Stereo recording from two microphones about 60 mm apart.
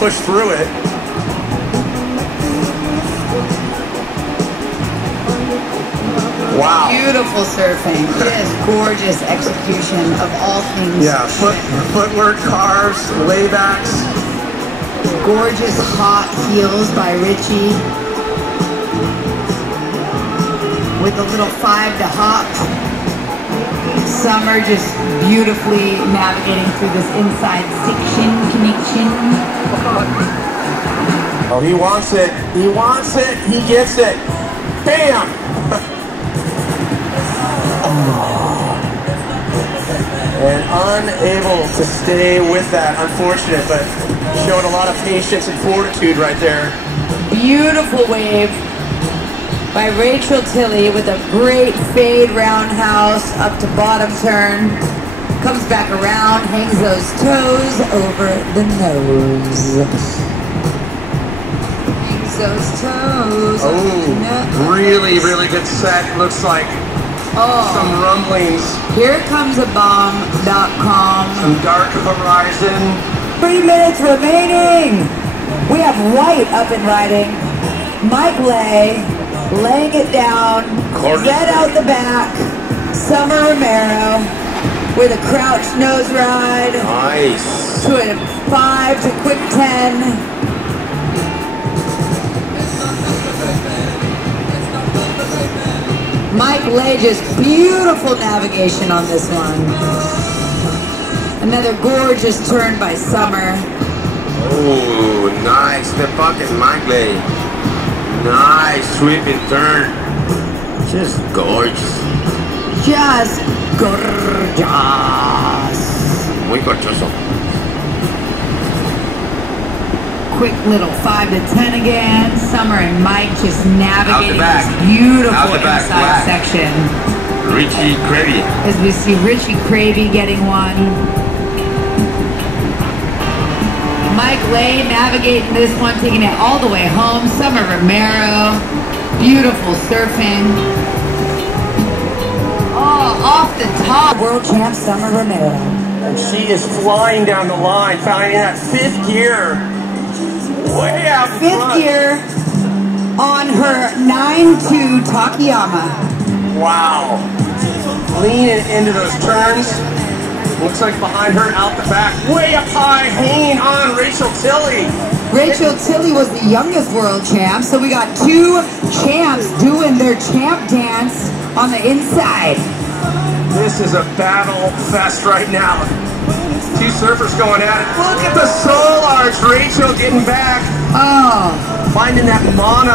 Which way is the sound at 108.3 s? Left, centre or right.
Right.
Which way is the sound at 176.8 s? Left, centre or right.
Right.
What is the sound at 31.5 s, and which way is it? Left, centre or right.
Speech, right.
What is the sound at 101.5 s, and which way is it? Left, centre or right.
Speech, right.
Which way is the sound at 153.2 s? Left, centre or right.
Right.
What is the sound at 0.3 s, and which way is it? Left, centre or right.
Speech, right.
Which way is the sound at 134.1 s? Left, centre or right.
Right.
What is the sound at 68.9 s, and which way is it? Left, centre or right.
Speech, right.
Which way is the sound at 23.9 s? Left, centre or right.
Right.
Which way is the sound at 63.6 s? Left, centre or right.
Right.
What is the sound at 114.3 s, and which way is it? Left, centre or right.
Music, right.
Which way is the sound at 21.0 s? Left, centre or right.
Right.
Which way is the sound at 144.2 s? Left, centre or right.
Right.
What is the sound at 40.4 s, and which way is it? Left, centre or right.
Speech, right.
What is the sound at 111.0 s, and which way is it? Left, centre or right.
Speech, right.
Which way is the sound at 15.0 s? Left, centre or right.
Right.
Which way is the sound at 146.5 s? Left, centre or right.
Right.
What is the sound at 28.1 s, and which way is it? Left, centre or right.
Speech, right.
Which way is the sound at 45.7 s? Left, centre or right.
Right.